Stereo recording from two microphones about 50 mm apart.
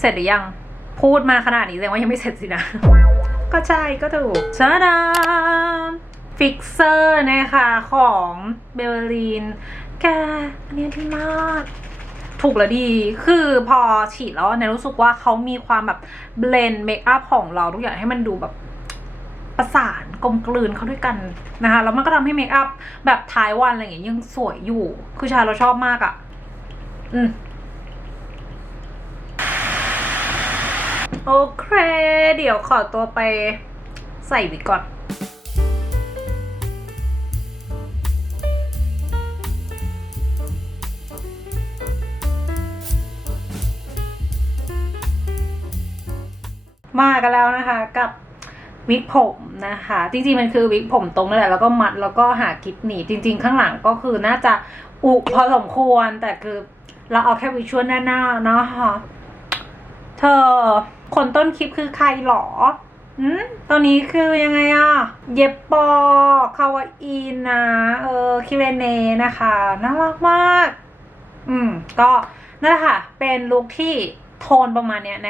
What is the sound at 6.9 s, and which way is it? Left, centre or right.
A woman's voice, centre.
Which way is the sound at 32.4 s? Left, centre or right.
Centre.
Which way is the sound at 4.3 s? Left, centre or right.
Centre.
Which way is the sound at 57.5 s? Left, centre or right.
Centre.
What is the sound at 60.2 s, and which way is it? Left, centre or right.
A woman's voice, centre.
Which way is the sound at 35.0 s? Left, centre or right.
Centre.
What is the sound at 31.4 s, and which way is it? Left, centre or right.
A woman's voice, centre.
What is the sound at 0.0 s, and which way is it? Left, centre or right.
A woman's voice, centre.